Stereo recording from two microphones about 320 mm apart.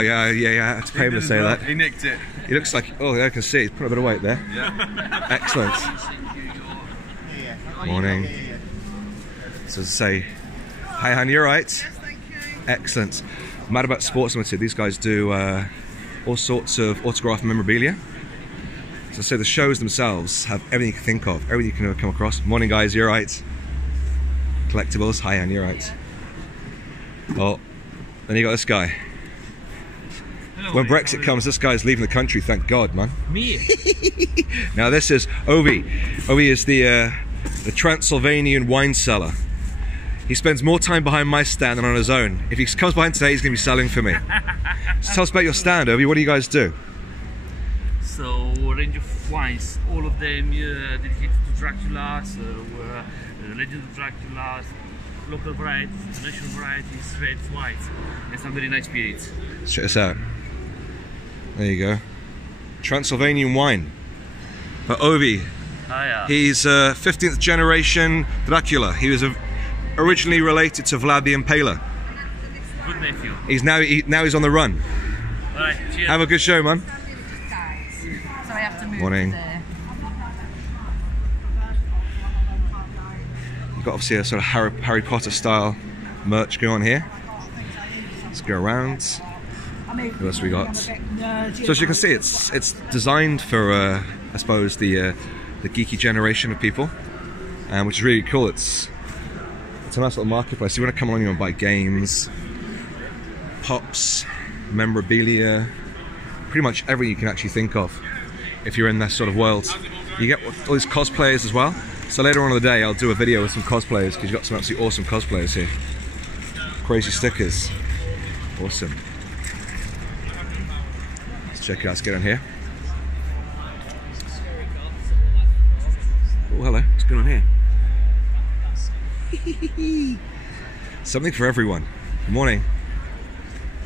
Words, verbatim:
Yeah, yeah, yeah. I had to pay him to say well. that. He nicked it. He looks like, oh, I can see. He's put a bit of weight there. Yeah. Excellent. Morning. So to say, hi, Han, you all right? Yes, thank you. Excellent. Mad About Sports Limited. These guys do uh, all sorts of autograph memorabilia. So I say the shows themselves have everything you can think of, everything you can ever come across. Morning, guys. You all right? Collectibles. Hi, Han. You all right? Oh, then you got this guy. Hello, when Brexit comes, this guy's leaving the country, thank God, man. Me? Now this is Ovi. Ovi is the, uh, the Transylvanian wine cellar. He spends more time behind my stand than on his own. If he comes behind today, he's going to be selling for me. So tell us about your stand, Ovi. What do you guys do? So, a range of wines, all of them uh, dedicated to Dracula, so uh, Legend of Dracula, local varieties, international varieties, reds, whites, and some very nice spirits. Let's check this out. There you go. Transylvanian wine. But Ovi, oh, yeah. he's uh, fifteenth generation Dracula. He was a, originally related to Vlad the Impaler. Good nephew. He's now he, now he's on the run. All right, cheers. Have a good show, man. So I have to move Morning. There. You've got obviously a sort of Harry, Harry Potter style merch going on here. Let's go around. What else we got? So as you can see, it's it's designed for uh, I suppose the uh, the geeky generation of people, um, which is really cool. It's it's a nice little marketplace. You want to come along and buy games, pops, memorabilia, pretty much everything you can actually think of. If you're in that sort of world, you get all these cosplayers as well. So later on in the day, I'll do a video with some cosplayers because you've got some absolutely awesome cosplayers here. Crazy stickers, awesome. Check it out, let's get on here. Oh, hello, what's going on here? Something for everyone. Good morning.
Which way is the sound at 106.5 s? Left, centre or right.
Centre.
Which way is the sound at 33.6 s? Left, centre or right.
Centre.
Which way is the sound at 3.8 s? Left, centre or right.
Centre.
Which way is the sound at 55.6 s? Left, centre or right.
Centre.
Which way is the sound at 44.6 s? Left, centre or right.
Centre.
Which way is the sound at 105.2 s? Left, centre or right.
Centre.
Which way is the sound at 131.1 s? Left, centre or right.
Centre.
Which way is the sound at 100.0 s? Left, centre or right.
Centre.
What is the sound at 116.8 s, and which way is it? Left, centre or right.
Speech, centre.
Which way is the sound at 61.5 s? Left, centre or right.
Centre.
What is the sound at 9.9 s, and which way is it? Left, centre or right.
Speech, centre.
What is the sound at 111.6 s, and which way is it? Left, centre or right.
Speech, centre.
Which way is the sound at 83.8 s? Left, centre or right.
Centre.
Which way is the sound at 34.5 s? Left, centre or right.
Centre.